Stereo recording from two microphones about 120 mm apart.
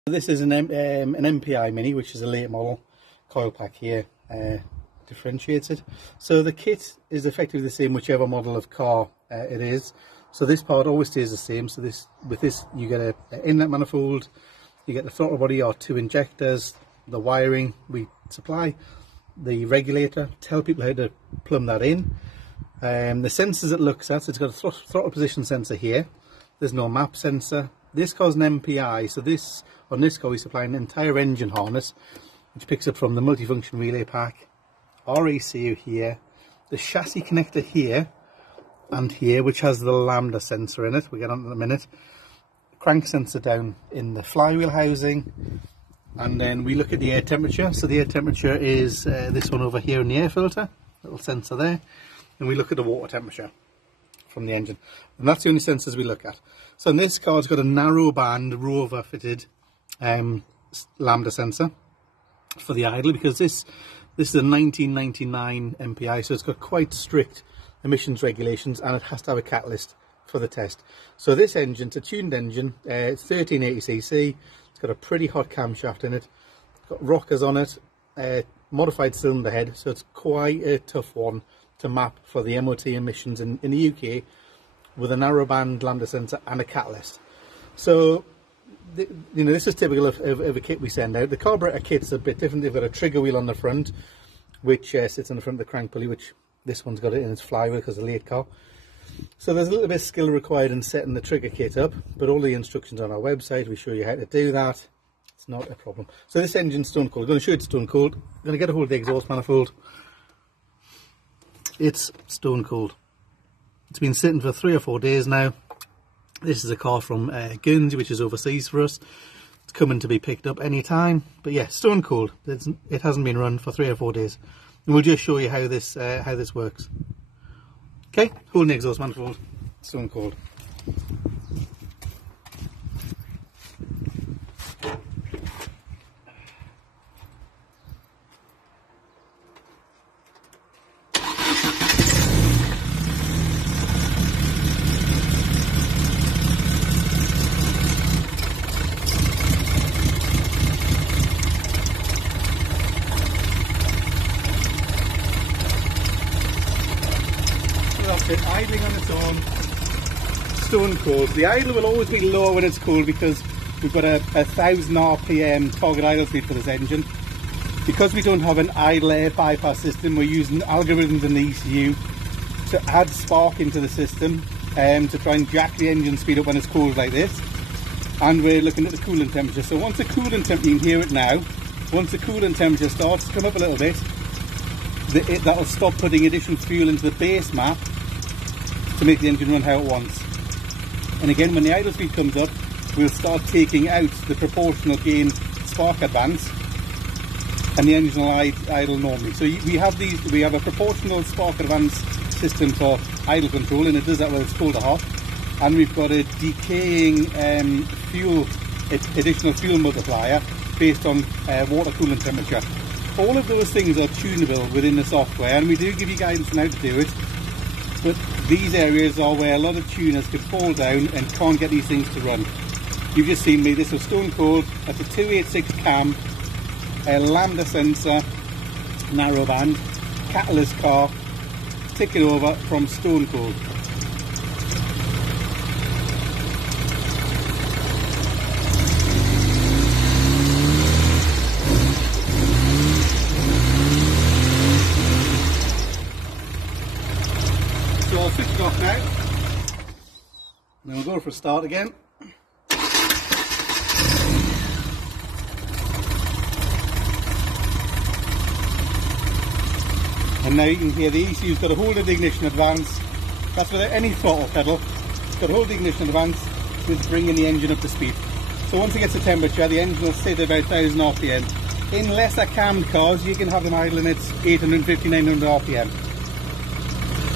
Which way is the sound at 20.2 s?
60° right (ahead or behind).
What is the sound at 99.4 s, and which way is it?
Speech, 60° right (ahead or behind).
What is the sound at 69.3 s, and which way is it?
Speech, 45° right (ahead or behind).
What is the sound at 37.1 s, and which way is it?
Speech, 25° right (ahead or behind).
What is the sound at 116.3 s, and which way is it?
Speech, centre (ahead or behind).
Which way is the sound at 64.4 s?
40° right (ahead or behind).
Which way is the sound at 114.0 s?
5° left (ahead or behind).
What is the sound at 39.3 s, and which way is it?
Speech, 20° right (ahead or behind).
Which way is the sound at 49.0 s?
Centre (ahead or behind).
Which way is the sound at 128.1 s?
Centre (ahead or behind).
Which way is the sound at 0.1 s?
90° right.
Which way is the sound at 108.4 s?
15° right (ahead or behind).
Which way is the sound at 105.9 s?
65° right (ahead or behind).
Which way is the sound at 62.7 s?
30° right (ahead or behind).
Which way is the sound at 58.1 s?
35° right (ahead or behind).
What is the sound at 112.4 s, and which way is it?
Speech, centre (ahead or behind).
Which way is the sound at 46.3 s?
50° right (ahead or behind).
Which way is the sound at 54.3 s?
40° right (ahead or behind).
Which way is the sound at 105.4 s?
55° right (ahead or behind).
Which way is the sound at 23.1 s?
70° right (ahead or behind).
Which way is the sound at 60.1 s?
45° right (ahead or behind).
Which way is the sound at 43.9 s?
85° right.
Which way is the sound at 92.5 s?
45° right (ahead or behind).